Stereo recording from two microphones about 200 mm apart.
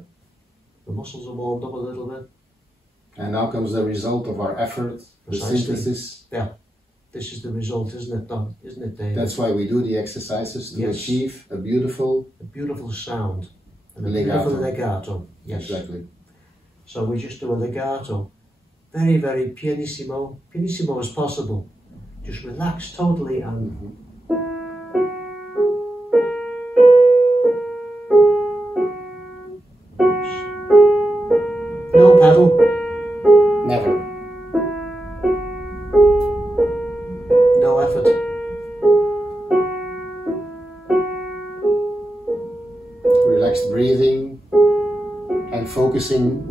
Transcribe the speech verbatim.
The muscles are warmed up a little bit. And now comes the result of our effort, Precisely. the synthesis. Yeah, this is the result, isn't it, Don? Isn't it, David? That's why we do the exercises, to yes. achieve a beautiful... A beautiful sound. And a legato. beautiful legato. Yes. Exactly. So we just do a legato. Very, very pianissimo. Pianissimo as possible. Just relax totally and... Mm-hmm. No pedal. Never. No effort. Relaxed breathing and focusing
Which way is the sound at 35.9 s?
Centre (ahead or behind).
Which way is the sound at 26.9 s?
25° left (ahead or behind).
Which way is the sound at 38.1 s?
Centre (ahead or behind).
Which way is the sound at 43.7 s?
Centre (ahead or behind).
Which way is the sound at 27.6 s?
Centre (ahead or behind).